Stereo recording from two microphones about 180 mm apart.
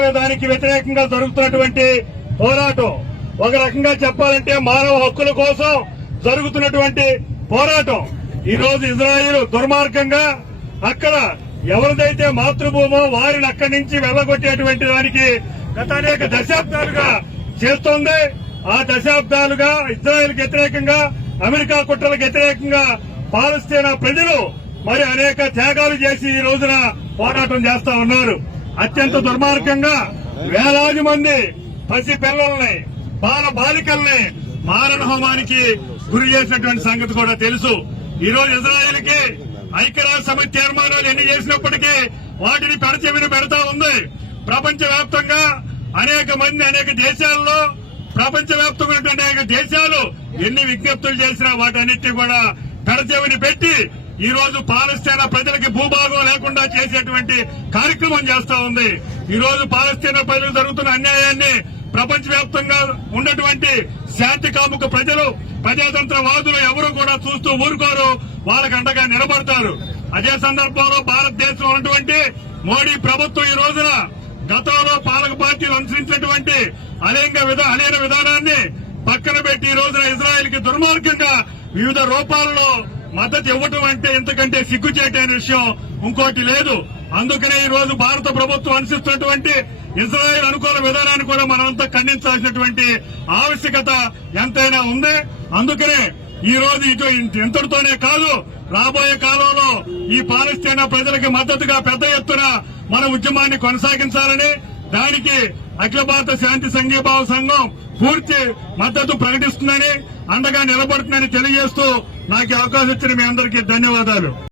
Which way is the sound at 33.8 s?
25° left (ahead or behind).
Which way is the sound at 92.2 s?
25° left (ahead or behind).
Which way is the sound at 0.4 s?
5° left (ahead or behind).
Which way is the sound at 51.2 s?
30° left (ahead or behind).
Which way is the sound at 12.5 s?
10° left (ahead or behind).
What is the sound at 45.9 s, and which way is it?
A man's voice, 25° left (ahead or behind).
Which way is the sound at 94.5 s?
25° left (ahead or behind).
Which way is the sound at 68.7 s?
25° left (ahead or behind).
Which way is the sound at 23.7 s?
10° left (ahead or behind).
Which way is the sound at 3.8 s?
10° left (ahead or behind).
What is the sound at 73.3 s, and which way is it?
A man's voice, 25° left (ahead or behind).